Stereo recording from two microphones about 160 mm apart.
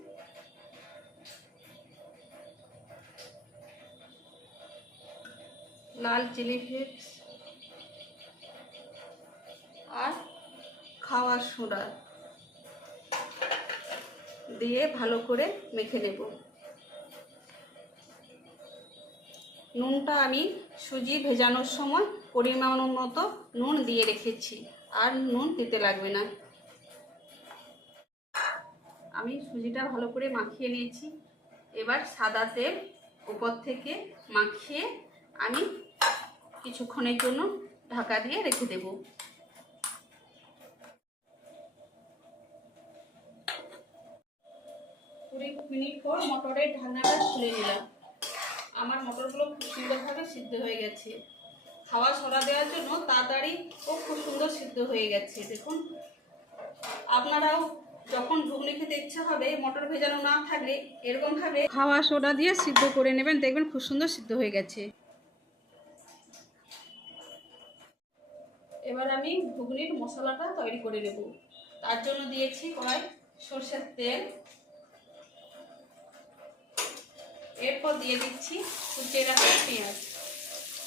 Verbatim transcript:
লাল chilli flakes আর খাওয়ার soda দিয়ে ভালো করে মেখে নেব। নুনটা আমি সুজি ভেজানোর সময় পরিমাণ মতো নুন দিয়ে রেখেছি, আর নুন দিতে লাগবে না। আমি সুজিটা ভালো করে মাখিয়ে নিয়েছি। এবার সাদা তেল উপর থেকে মাখিয়ে আমি কিছুক্ষণের জন্য ঢাকা দিয়ে রেখে দেব। কুড়ি মিনিট পর মটরের ঢাকনাটা খুলে নিলাম। আমার মটরগুলো খুব সুন্দরভাবে সিদ্ধ হয়ে গেছে। খাওয়া সরা দেওয়ার জন্য তাড়াতাড়ি ও খুব সুন্দর সিদ্ধ হয়ে গেছে। দেখুন, আপনারাও যখন ঘুগনি খেতে ইচ্ছা হবে, মটর ভেজানো না থাকলে এরকমভাবে খাওয়া সোডা দিয়ে সিদ্ধ করে নেবেন, দেখবেন খুব সুন্দর সিদ্ধ হয়ে গেছে। এবার আমি ঘুগনির মশলাটা তৈরি করে নেব। তার জন্য দিয়েছি কড়াই সরষের তেল, এরপর দিয়ে দিচ্ছি কুচিয়ে রাখা পেঁয়াজ।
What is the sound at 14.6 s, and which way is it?
Speech, 15° left (ahead or behind).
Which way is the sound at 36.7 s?
Centre (ahead or behind).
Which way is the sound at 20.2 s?
25° left (ahead or behind).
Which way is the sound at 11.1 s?
20° left (ahead or behind).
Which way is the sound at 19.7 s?
25° left (ahead or behind).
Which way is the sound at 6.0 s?
20° left (ahead or behind).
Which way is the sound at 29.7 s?
Centre (ahead or behind).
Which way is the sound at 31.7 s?
10° right (ahead or behind).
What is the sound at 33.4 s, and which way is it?
A woman's voice, centre (ahead or behind).